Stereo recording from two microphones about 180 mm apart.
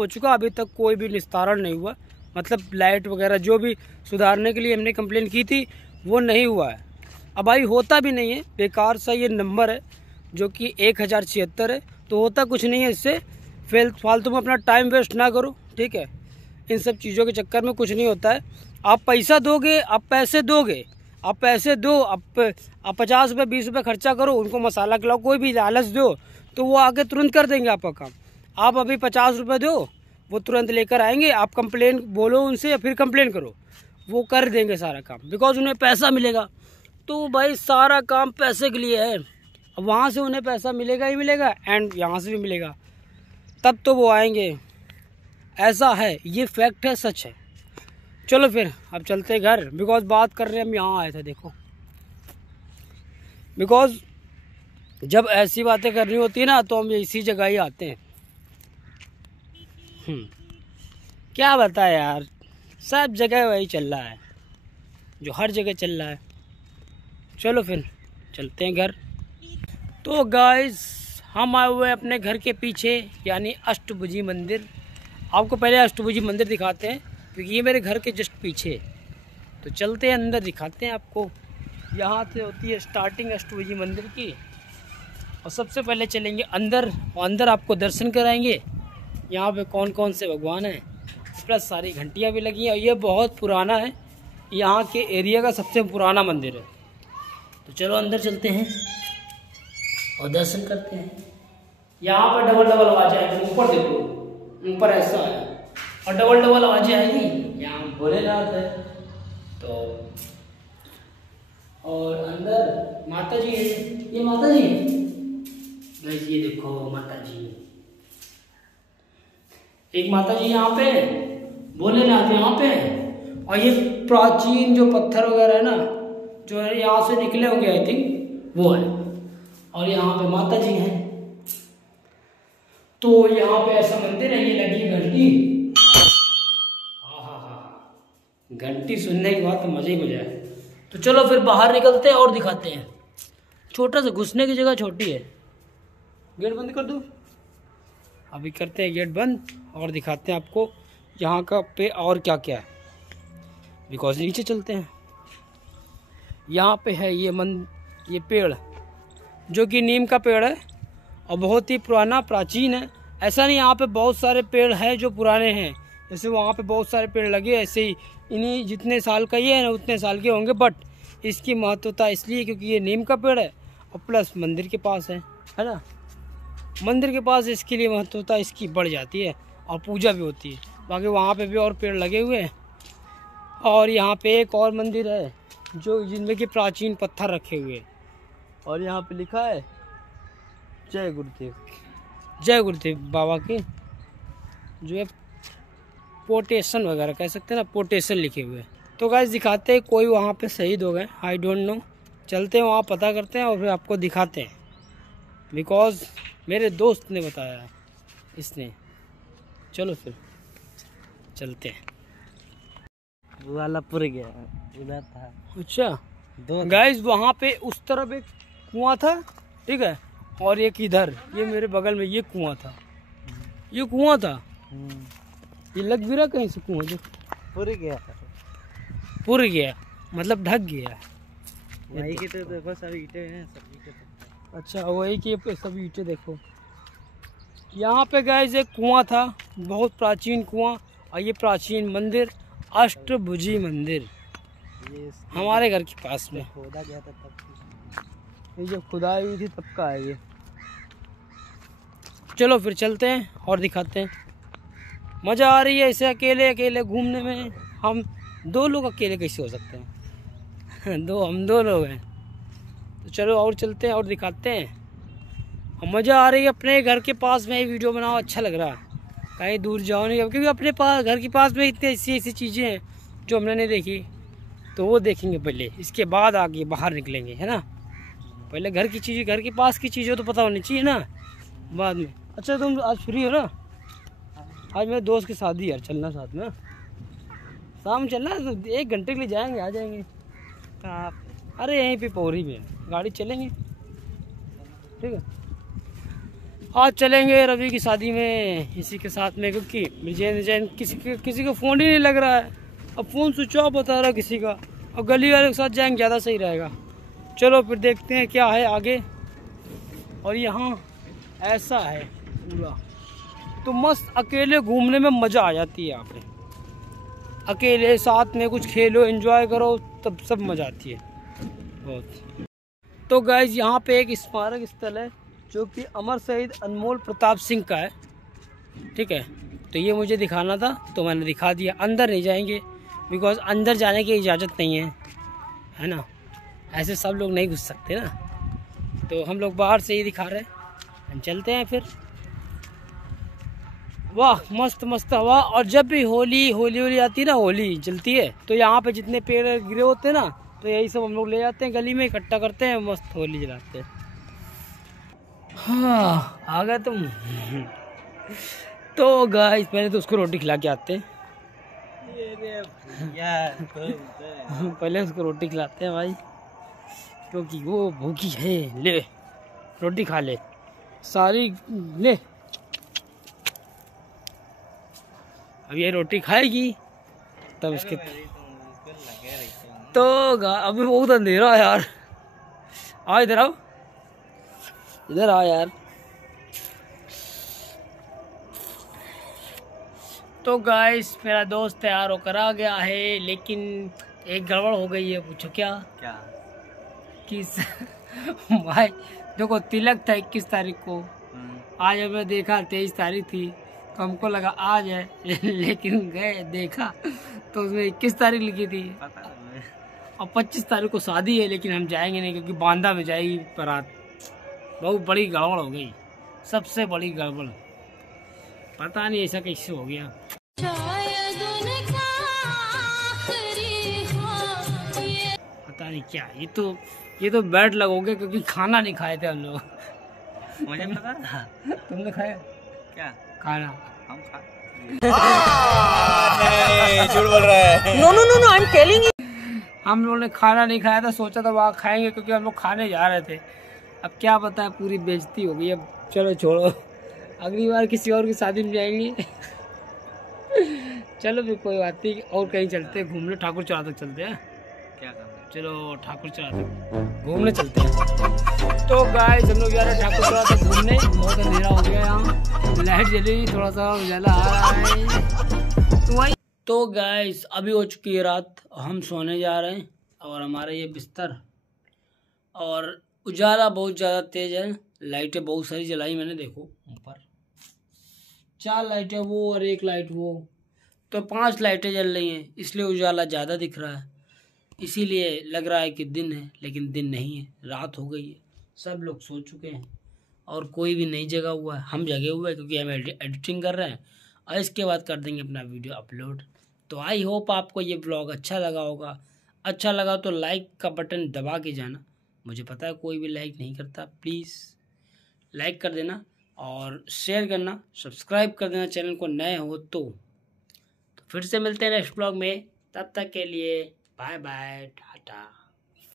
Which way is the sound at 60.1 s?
5° left (ahead or behind).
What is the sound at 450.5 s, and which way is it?
Speech, centre (ahead or behind).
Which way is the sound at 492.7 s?
Centre (ahead or behind).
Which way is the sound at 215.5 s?
10° left (ahead or behind).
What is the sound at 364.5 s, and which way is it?
Speech, centre (ahead or behind).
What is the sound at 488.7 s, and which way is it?
Speech, 30° right (ahead or behind).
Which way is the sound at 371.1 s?
20° right (ahead or behind).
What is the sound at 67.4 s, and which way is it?
Speech, 5° left (ahead or behind).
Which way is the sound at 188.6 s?
10° right (ahead or behind).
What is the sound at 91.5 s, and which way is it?
Speech, 15° right (ahead or behind).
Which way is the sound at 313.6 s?
15° right (ahead or behind).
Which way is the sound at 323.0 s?
Centre (ahead or behind).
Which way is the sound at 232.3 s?
50° right (ahead or behind).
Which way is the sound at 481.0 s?
5° left (ahead or behind).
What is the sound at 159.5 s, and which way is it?
A man's voice, centre (ahead or behind).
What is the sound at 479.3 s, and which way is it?
Speech, 35° right (ahead or behind).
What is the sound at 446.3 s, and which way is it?
A man's voice, 10° right (ahead or behind).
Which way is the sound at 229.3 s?
Centre (ahead or behind).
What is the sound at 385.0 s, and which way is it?
Speech, 5° right (ahead or behind).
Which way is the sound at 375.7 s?
Centre (ahead or behind).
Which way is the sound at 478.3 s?
30° right (ahead or behind).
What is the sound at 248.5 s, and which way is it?
Speech, 15° right (ahead or behind).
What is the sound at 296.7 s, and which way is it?
Speech, 5° right (ahead or behind).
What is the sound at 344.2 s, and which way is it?
Speech, 10° right (ahead or behind).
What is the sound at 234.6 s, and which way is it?
Speech, 15° right (ahead or behind).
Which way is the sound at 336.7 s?
Centre (ahead or behind).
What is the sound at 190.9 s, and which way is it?
A man's voice, 5° right (ahead or behind).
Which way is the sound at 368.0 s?
Centre (ahead or behind).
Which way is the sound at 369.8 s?
5° right (ahead or behind).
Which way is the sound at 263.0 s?
Centre (ahead or behind).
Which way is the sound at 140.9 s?
Centre (ahead or behind).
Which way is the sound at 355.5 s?
20° left (ahead or behind).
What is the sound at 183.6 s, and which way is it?
Speech, centre (ahead or behind).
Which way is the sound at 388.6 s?
Centre (ahead or behind).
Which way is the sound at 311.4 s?
30° right (ahead or behind).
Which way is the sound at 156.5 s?
20° right (ahead or behind).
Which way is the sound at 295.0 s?
Centre (ahead or behind).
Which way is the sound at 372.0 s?
25° right (ahead or behind).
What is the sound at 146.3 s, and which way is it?
A man's voice, centre (ahead or behind).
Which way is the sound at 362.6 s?
Centre (ahead or behind).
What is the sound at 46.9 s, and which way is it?
Speech, 5° left (ahead or behind).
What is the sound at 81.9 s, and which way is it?
Speech, 25° right (ahead or behind).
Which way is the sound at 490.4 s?
5° left (ahead or behind).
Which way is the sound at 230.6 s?
15° right (ahead or behind).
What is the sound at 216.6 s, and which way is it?
Speech, 5° right (ahead or behind).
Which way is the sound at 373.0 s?
15° right (ahead or behind).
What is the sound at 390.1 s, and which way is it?
Speech, centre (ahead or behind).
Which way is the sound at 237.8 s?
25° right (ahead or behind).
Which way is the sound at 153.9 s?
5° right (ahead or behind).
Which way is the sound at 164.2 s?
5° right (ahead or behind).